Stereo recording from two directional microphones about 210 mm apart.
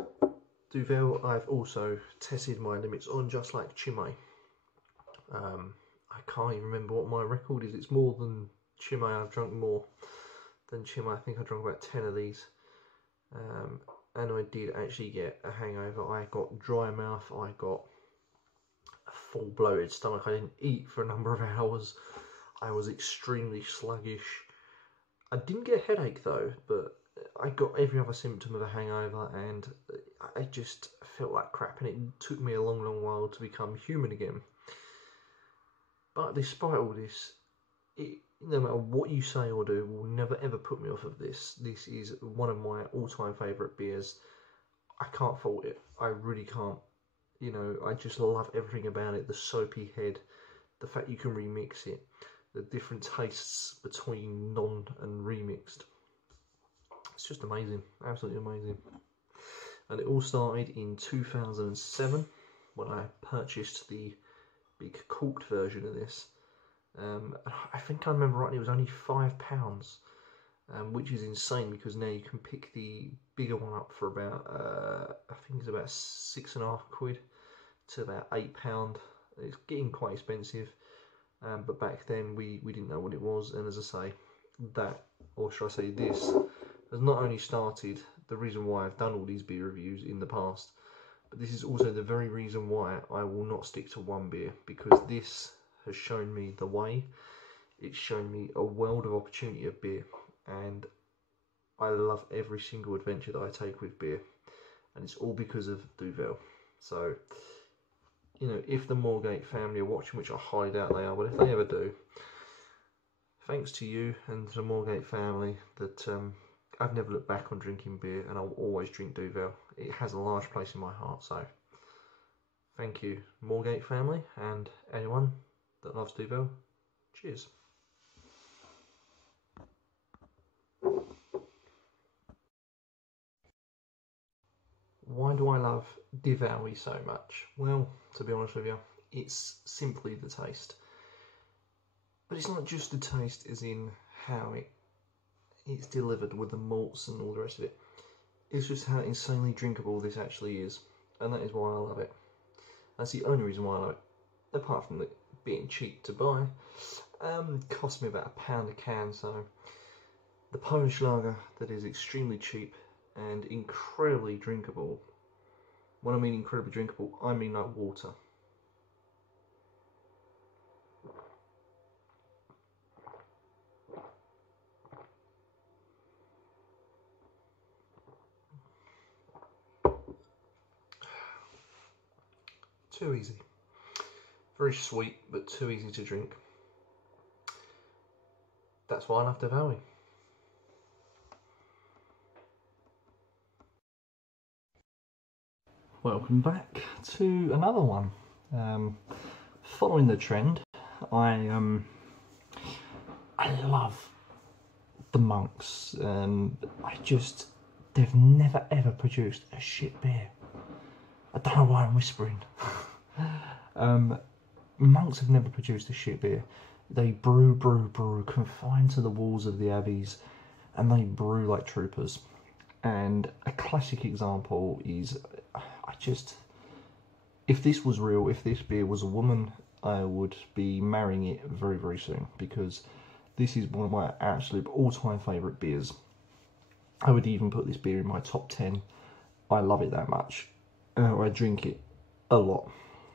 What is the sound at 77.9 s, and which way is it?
Speech, 20° right (ahead or behind).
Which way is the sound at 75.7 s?
15° right (ahead or behind).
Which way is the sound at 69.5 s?
15° right (ahead or behind).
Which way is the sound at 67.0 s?
20° right (ahead or behind).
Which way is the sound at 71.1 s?
15° right (ahead or behind).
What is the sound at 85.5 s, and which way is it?
Speech, 15° right (ahead or behind).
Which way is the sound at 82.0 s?
15° right (ahead or behind).